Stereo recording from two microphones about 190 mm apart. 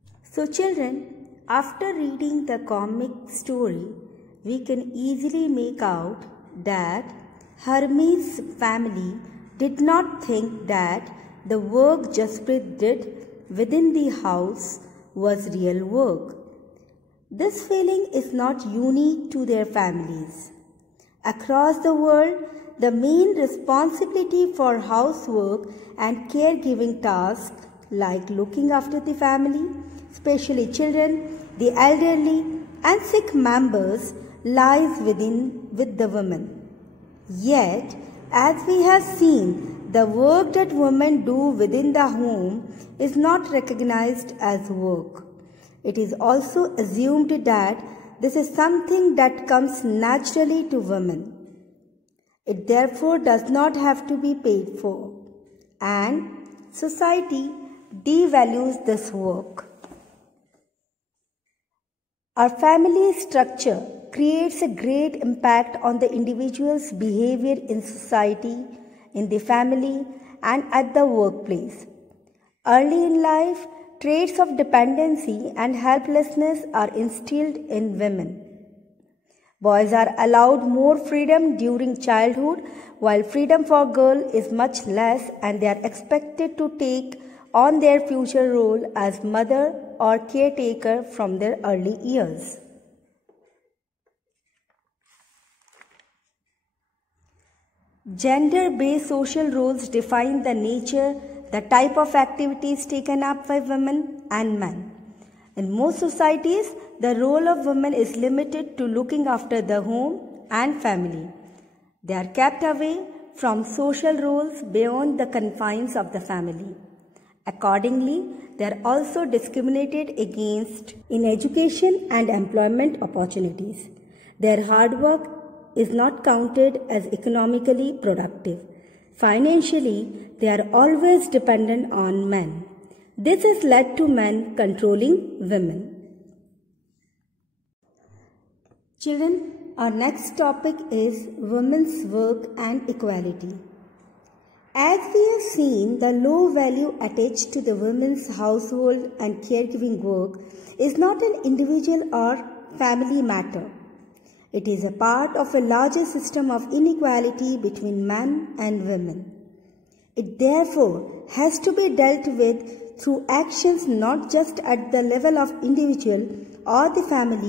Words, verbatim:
So children, after reading the comic story, we can easily make out that Hermes' family did not think that the work Jasprit did within the house was real work. This feeling is not unique to their families. Across the world, the main responsibility for housework and caregiving tasks like looking after the family, especially children, the elderly and sick members, lies within with the women. Yet, as we have seen, the work that women do within the home is not recognized as work. It is also assumed that this is something that comes naturally to women. It therefore does not have to be paid for, and society devalues this work. Our family structure creates a great impact on the individual's behavior in society, in the family, and at the workplace. Early in life, traits of dependency and helplessness are instilled in women. Boys are allowed more freedom during childhood, while freedom for girls is much less, and they are expected to take on their future role as mother or caretaker from their early years. Gender-based social roles define the nature, the type of activities taken up by women and men. In most societies, the role of women is limited to looking after the home and family. They are kept away from social roles beyond the confines of the family. Accordingly, they are also discriminated against in education and employment opportunities. Their hard work is not counted as economically productive. Financially, they are always dependent on men. This has led to men controlling women. Children, our next topic is women's work and equality. As we have seen, the low value attached to the women's household and caregiving work is not an individual or family matter. It is a part of a larger system of inequality between men and women. It therefore has to be dealt with through actions not just at the level of individual or the family,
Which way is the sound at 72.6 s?
Centre (ahead or behind).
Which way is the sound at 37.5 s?
20° left (ahead or behind).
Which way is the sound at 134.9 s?
25° right (ahead or behind).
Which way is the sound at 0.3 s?
20° left (ahead or behind).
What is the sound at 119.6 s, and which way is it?
A woman's voice, centre (ahead or behind).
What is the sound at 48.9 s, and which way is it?
Speech, 20° left (ahead or behind).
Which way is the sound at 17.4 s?
20° left (ahead or behind).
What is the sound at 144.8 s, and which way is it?
A woman's voice, 20° left (ahead or behind).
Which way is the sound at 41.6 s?
20° left (ahead or behind).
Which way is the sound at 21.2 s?
15° left (ahead or behind).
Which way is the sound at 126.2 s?
35° right (ahead or behind).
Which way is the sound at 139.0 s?
25° left (ahead or behind).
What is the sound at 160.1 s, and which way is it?
A woman's voice, 20° left (ahead or behind).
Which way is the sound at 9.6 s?
15° left (ahead or behind).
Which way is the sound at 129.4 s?
25° right (ahead or behind).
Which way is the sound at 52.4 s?
15° left (ahead or behind).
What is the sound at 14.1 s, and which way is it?
A woman's voice, 20° left (ahead or behind).